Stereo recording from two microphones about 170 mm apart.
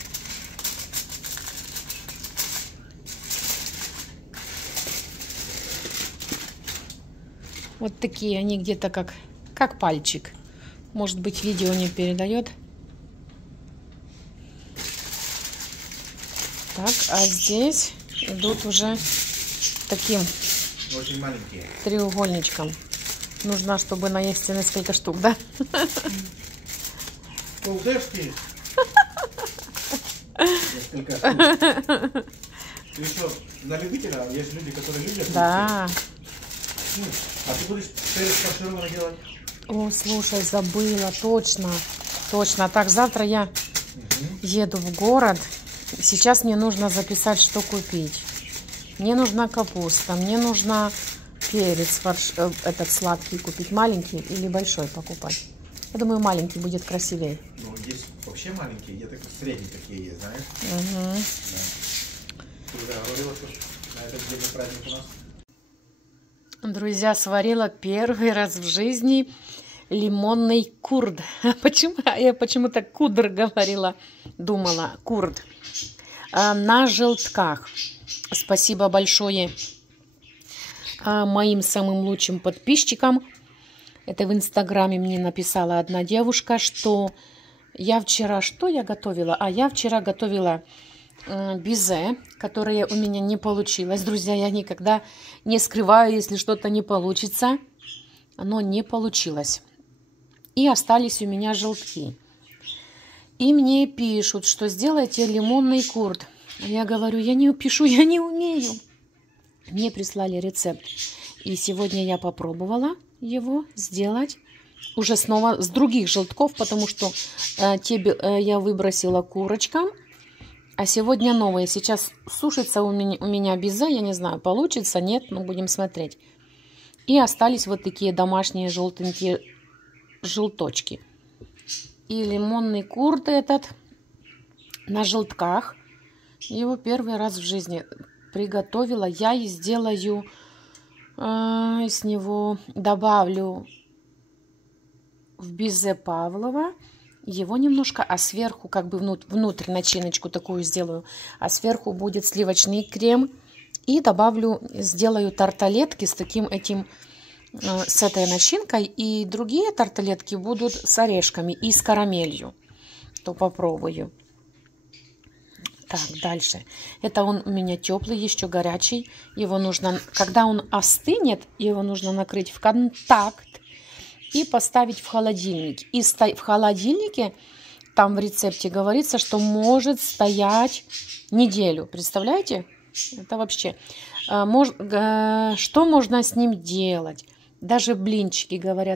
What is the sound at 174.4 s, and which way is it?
Speech, centre (ahead or behind).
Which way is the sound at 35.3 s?
10° right (ahead or behind).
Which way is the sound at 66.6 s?
5° right (ahead or behind).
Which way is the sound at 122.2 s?
20° left (ahead or behind).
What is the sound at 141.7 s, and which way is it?
Speech, centre (ahead or behind).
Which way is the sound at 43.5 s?
90° right.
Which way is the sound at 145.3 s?
5° left (ahead or behind).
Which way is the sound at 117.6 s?
Centre (ahead or behind).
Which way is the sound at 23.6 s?
10° right (ahead or behind).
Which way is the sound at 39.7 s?
5° right (ahead or behind).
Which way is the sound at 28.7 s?
15° right (ahead or behind).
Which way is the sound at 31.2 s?
10° right (ahead or behind).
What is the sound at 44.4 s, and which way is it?
Speech, 5° right (ahead or behind).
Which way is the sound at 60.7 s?
Centre (ahead or behind).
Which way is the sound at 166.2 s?
15° right (ahead or behind).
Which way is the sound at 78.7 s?
5° right (ahead or behind).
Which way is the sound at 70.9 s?
10° right (ahead or behind).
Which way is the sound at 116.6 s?
15° right (ahead or behind).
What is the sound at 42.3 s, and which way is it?
Speech, 5° right (ahead or behind).